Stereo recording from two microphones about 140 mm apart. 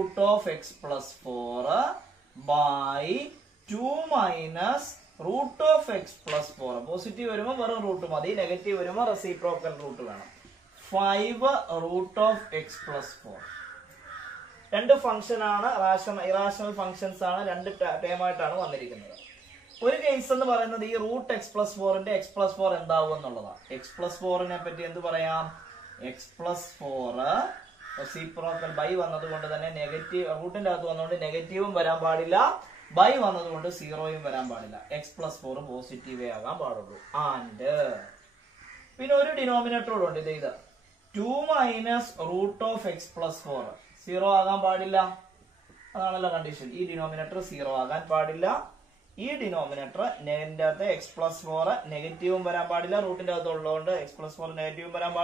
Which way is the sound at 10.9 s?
20° right (ahead or behind).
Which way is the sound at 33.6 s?
10° right (ahead or behind).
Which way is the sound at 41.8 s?
15° right (ahead or behind).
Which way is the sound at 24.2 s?
5° right (ahead or behind).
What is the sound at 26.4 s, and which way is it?
Speech, 10° right (ahead or behind).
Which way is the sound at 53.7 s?
10° right (ahead or behind).